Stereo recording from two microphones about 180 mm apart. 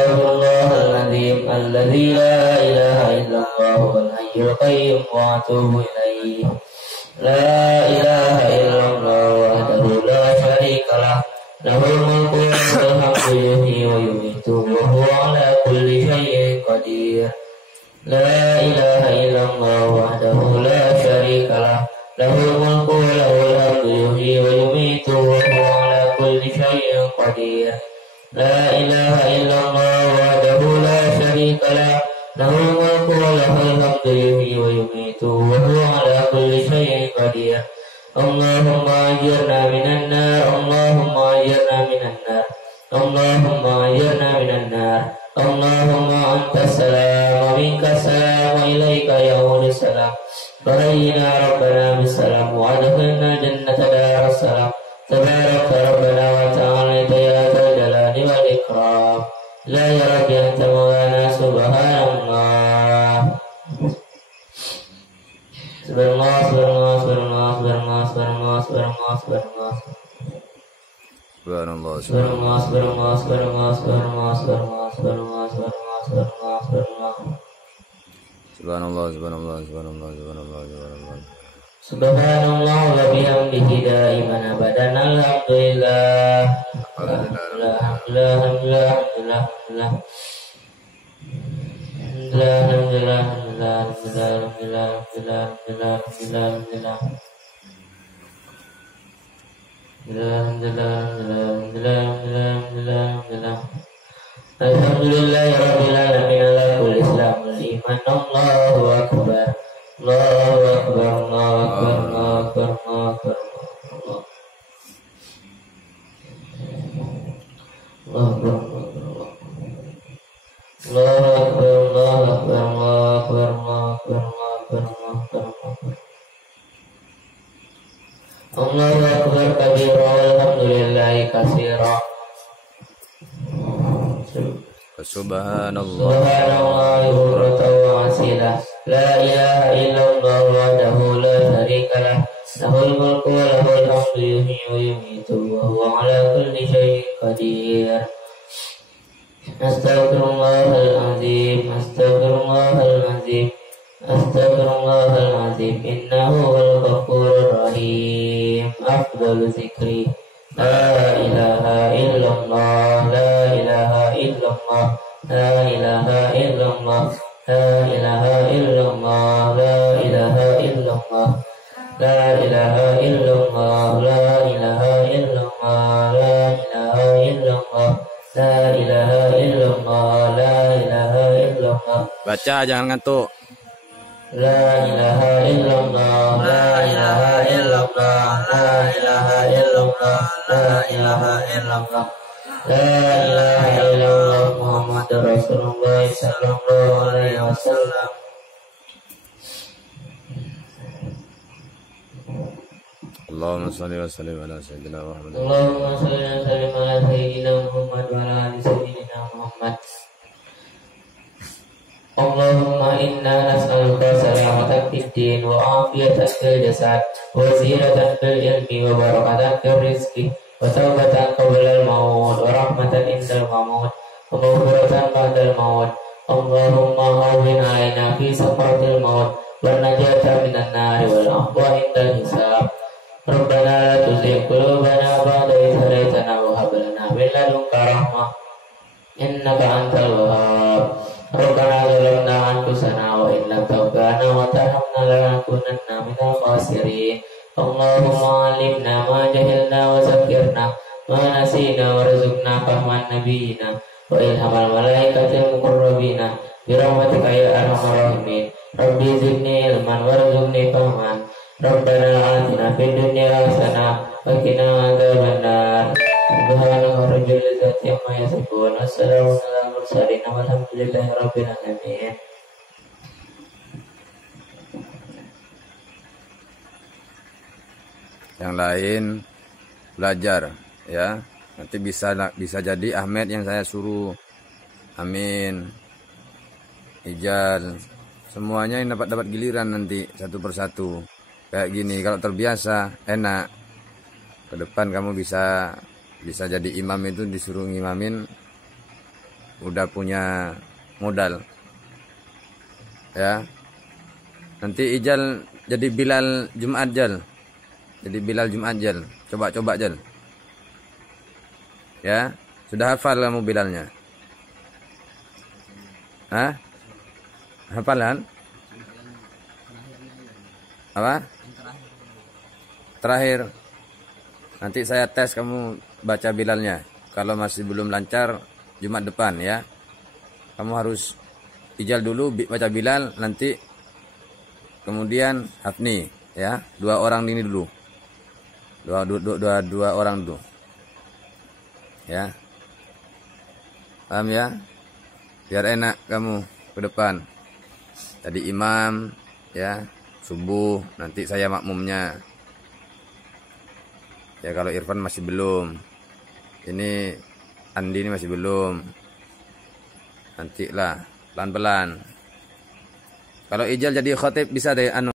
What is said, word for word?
الله العظيم الذي لا إله إلا هو الحي القيوم وأتوب إليه لا إله إلا الله وحده لا شريك له له الملك وله الحمد يحيي ويميت وهو على كل شيء قدير لا إله إلا الله وحده لا شريك له له الملك وله الحمد يحيي ويميت وهو على كل شيء قدير لا إله إلا الله وحده لا شريك له له الملك وله الحمد يحيي ويميت وهو على كل شيء قدير اللهم أجرنا من النار اللهم أجرنا من النار اللهم أجرنا من النار اللهم أنت السلام ومنك السلام وإليك يعود السلام فهينا ربنا بالسلام وأدخلنا الجنة دار السلام تبارك ربنا وتعالى يا ذا الجلال والإكرام لا يا رب أنت مولانا سبحان الله سبحان الله سبحان الله سبحان الله سبحان الله سبحان الله سبحان الله سبحان الله سبحان الله سبحان الله سبحان الله سبحان الله سبحان الله سبحان الله سبحان الله سبحان الله سبحان الله سبحان الله سبحان الله سبحان الله سبحان الله Subhanallah wa bihamdihi daiman abadan alhamdulillah alhamdulillah alhamdulillah alhamdulillah alhamdulillah alhamdulillah alhamdulillah alhamdulillah alhamdulillah alhamdulillah alhamdulillah alhamdulillah rabbil alamin ala kulli islam iman Allahu akbar Allahu akbar Allahu akbar Allahu akbar Allahu akbar Allahu akbar Allahu akbar Allahu akbar Allahu akbar Allahu akbar kabira walhamdulillahi katsira Subhanallah Subhanallah bukratan wa asilah La ilaha illallah wahdahu la syarika lah lahul mulku wa lahul hamdu yuhyi wa yumiitu wa huwa ala kulli syai'in qadir Astaghfirullahal azim Astaghfirullahal azim Astaghfirullahal azim innahu wal ghafurur rahim afdalu zikri La ilaha illallah La ilaha illallah La ilaha illallah La ilaha illallah La ilaha illallah La ilaha illallah La ilaha illallah La ilaha illallah La ilaha illallah La ilaha illallah Baca jangan ngantuk La ilaha illallah La ilaha illallah La ilaha illallah La ilaha illallah La ilaha illallah Muhammad Rasulullah sallallahu alaihi wasallam Allahumma salli wa sallim ala sayyidina Muhammad. Allahumma salli wa sallim ala sayyidina Muhammad wa ala ali sayyidina Muhammad. Allahumma inna nas'aluka salamatan fid din wa afiyatan fil jasad wa ziyadatan fil ilmi wa barakatan fil rizqi wa tawbatan qabla al-maut wa rahmatan indal maut wa maghfiratan ba'dal maut. Allahumma hawwin 'alaina fi sakratil maut wa najata minan nari wal afwa indal hisab. Rabbana la tuzigh qulubana ba'da idh hadaytana wa hab lana min ladunka rahmah innaka antal wahhab. Rabbana zalamna anfusana wa in lam taghfir lana wa tarhamna lanakunanna minal khasirin. Allahumma 'allimna ma jahilna wa zakkirna ma nasina warzuqna fahman nabiyina wa ilhamal malaikatil muqarrabina bi rahmatika ya arhamar rahimin. Rabbi zidni ilman warzuqni fahman. Rabbana atina fid dunya hasanah wa qina adzabannar. Subhana rabbil izzati amma yasifun. Wassalamu ala mursalin walhamdulillahi rabbil alamin. Yang lain belajar ya. Nanti bisa bisa jadi Ahmed yang saya suruh. Amin. Ijaz. Semuanya yang dapat dapat giliran nanti satu persatu. Kayak gini, kalau terbiasa enak. Ke depan kamu bisa bisa jadi imam itu disuruh ngimamin, udah punya modal. Ya. Nanti Ijal jadi Bilal Jumat Jal. Jadi Bilal Jumat Jal. Coba-coba Jal. Ya, sudah hafal kamu Bilalnya? Hah? Hafalan? Apa? Terakhir. Nanti saya tes kamu baca Bilalnya. Kalau masih belum lancar, Jumat depan ya. Kamu harus Ijal dulu baca Bilal, nanti kemudian Hafni ya. Dua orang ini dulu. Dua dua dua, dua, dua orang dulu. Ya. Paham ya? Biar enak kamu ke depan. Tadi imam ya. Subuh, nanti saya makmumnya. Ya kalau Irfan masih belum. Ini Andi ini masih belum. Nanti lah, pelan-pelan. Kalau Ijal jadi khotib bisa deh anu.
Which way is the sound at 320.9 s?
10° left (ahead or behind).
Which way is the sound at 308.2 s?
5° left (ahead or behind).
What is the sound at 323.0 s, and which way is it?
Speech, 15° left (ahead or behind).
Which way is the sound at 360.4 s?
5° left (ahead or behind).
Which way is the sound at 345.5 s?
15° left (ahead or behind).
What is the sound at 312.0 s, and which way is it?
A man's voice, 5° left (ahead or behind).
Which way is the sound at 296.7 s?
15° left (ahead or behind).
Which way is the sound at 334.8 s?
15° left (ahead or behind).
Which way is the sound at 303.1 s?
15° left (ahead or behind).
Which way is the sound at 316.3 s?
Centre (ahead or behind).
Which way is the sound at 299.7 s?
5° left (ahead or behind).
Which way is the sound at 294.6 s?
10° left (ahead or behind).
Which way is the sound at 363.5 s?
5° left (ahead or behind).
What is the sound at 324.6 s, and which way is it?
Speech, 10° left (ahead or behind).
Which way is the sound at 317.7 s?
Centre (ahead or behind).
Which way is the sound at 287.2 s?
20° left (ahead or behind).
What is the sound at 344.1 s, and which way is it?
Speech, 20° left (ahead or behind).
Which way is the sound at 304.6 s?
5° left (ahead or behind).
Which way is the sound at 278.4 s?
5° left (ahead or behind).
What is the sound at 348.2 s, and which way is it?
Speech, 5° left (ahead or behind).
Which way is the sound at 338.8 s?
15° left (ahead or behind).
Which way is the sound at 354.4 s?
5° left (ahead or behind).